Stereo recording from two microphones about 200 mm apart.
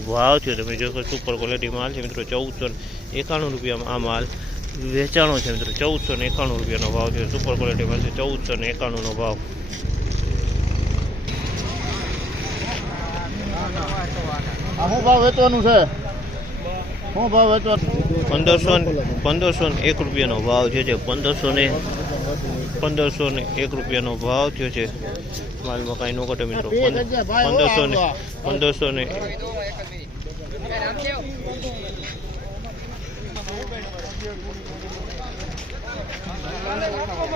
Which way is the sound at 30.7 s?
50° right (ahead or behind).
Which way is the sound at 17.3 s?
30° right (ahead or behind).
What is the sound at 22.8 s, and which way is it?
Speech, 5° right (ahead or behind).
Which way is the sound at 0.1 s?
10° right (ahead or behind).